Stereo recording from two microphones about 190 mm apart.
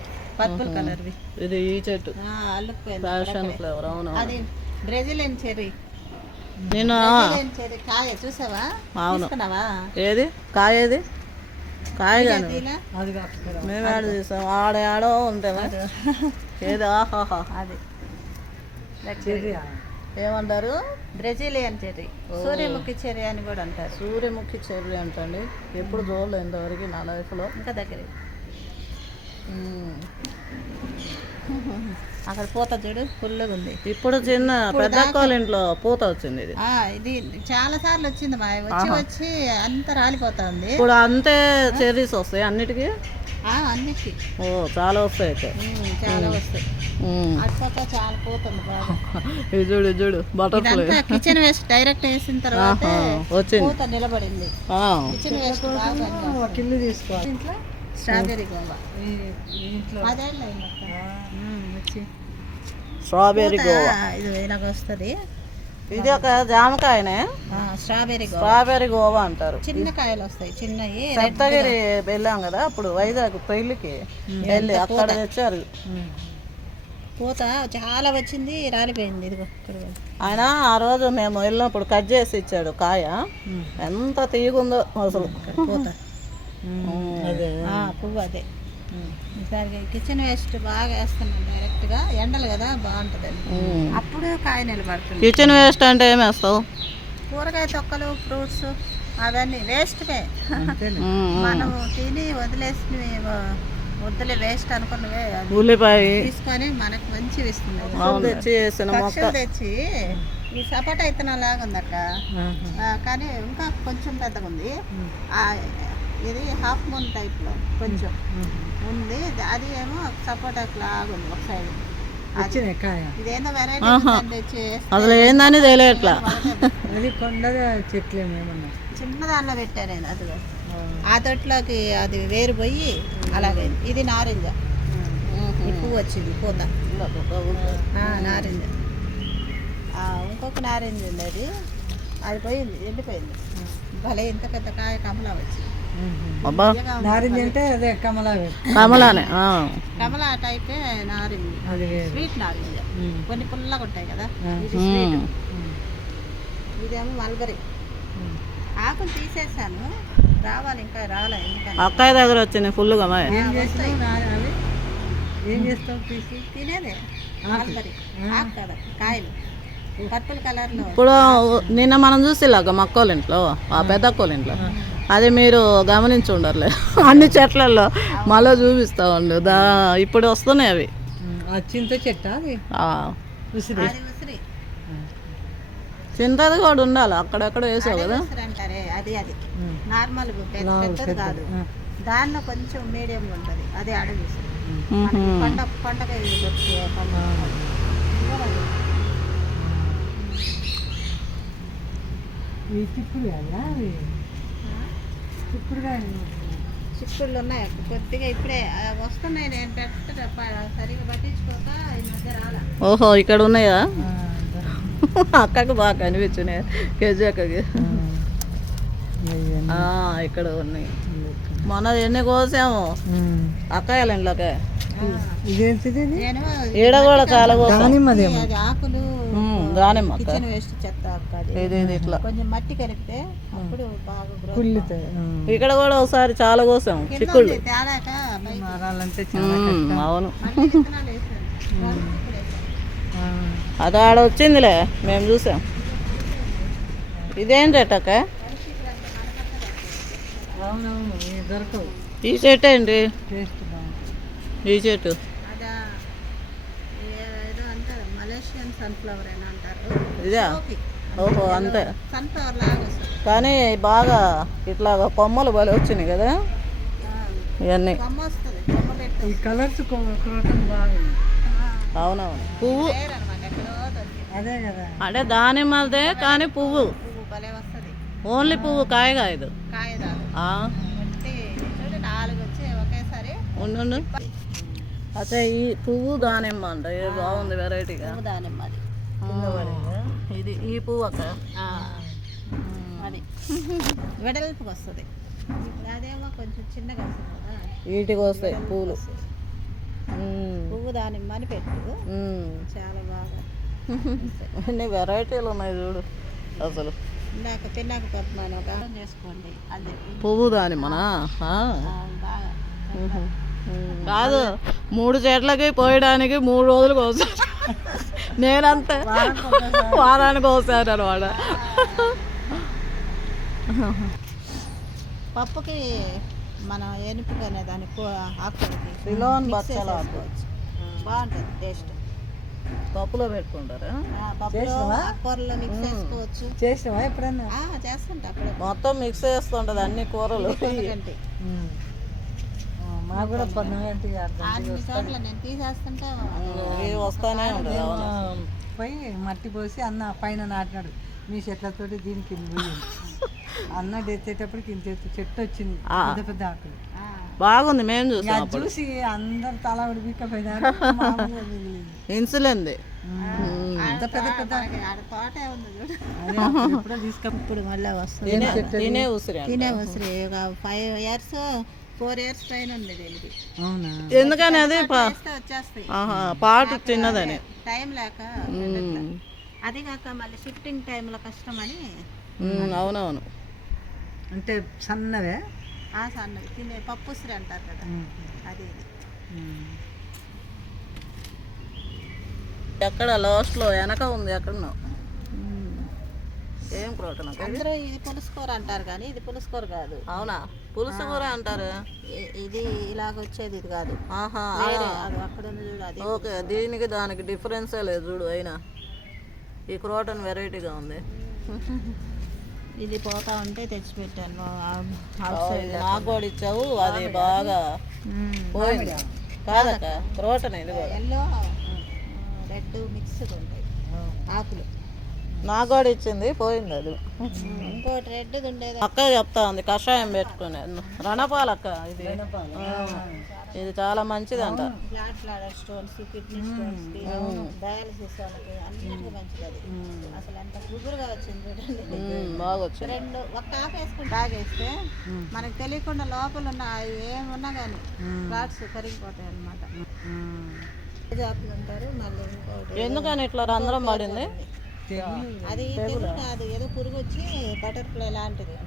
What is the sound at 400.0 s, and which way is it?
Speech, 5° right (ahead or behind).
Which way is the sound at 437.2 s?
35° left (ahead or behind).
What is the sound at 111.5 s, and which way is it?
Speech, 20° right (ahead or behind).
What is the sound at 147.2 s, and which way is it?
Speech, 55° right (ahead or behind).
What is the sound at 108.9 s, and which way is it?
Speech, 45° right (ahead or behind).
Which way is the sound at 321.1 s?
Centre (ahead or behind).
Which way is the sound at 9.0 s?
Centre (ahead or behind).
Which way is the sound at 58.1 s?
55° right (ahead or behind).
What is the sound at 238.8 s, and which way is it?
Speech, 10° left (ahead or behind).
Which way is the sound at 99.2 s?
10° left (ahead or behind).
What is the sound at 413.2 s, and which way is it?
Speech, 30° right (ahead or behind).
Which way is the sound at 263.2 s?
15° right (ahead or behind).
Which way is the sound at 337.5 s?
45° right (ahead or behind).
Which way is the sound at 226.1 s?
50° left (ahead or behind).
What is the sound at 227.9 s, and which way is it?
A woman's voice, 40° left (ahead or behind).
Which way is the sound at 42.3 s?
10° right (ahead or behind).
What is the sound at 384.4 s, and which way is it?
A woman's voice, 80° right.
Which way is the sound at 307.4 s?
90° right.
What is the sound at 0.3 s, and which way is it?
A woman's voice, 55° right (ahead or behind).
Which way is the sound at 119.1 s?
15° right (ahead or behind).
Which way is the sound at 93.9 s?
15° right (ahead or behind).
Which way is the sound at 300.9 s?
40° right (ahead or behind).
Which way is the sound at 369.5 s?
45° right (ahead or behind).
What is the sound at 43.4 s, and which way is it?
Speech, 45° right (ahead or behind).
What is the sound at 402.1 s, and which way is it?
Speech, 20° right (ahead or behind).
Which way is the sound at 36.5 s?
45° right (ahead or behind).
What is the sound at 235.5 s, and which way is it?
Speech, 5° left (ahead or behind).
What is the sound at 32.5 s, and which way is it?
Speech, 35° right (ahead or behind).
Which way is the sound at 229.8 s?
10° right (ahead or behind).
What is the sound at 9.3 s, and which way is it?
A woman's voice, 30° right (ahead or behind).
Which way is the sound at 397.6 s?
25° right (ahead or behind).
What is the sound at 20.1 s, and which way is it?
Speech, 25° left (ahead or behind).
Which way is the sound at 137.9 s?
50° right (ahead or behind).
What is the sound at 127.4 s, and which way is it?
Speech, 60° right (ahead or behind).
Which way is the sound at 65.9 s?
10° right (ahead or behind).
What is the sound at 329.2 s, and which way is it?
Speech, 15° right (ahead or behind).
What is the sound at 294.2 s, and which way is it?
Speech, 45° right (ahead or behind).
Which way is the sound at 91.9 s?
55° right (ahead or behind).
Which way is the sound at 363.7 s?
35° left (ahead or behind).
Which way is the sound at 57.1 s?
40° left (ahead or behind).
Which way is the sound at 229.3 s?
10° right (ahead or behind).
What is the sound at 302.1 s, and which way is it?
Speech, 15° right (ahead or behind).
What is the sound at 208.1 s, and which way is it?
Speech, 45° left (ahead or behind).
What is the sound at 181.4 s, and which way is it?
Speech, 55° right (ahead or behind).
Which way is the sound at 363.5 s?
15° left (ahead or behind).